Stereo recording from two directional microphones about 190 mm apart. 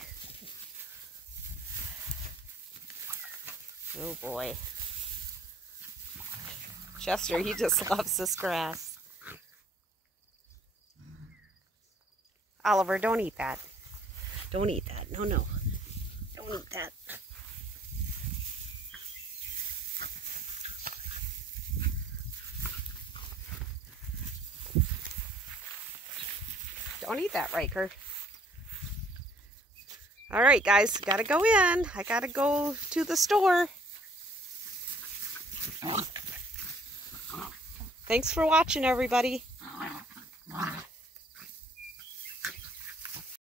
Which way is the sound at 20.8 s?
40° right (ahead or behind).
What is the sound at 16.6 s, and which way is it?
Speech, 15° right (ahead or behind).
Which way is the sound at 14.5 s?
30° right (ahead or behind).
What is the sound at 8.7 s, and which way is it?
Dog, 15° right (ahead or behind).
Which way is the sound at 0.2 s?
25° left (ahead or behind).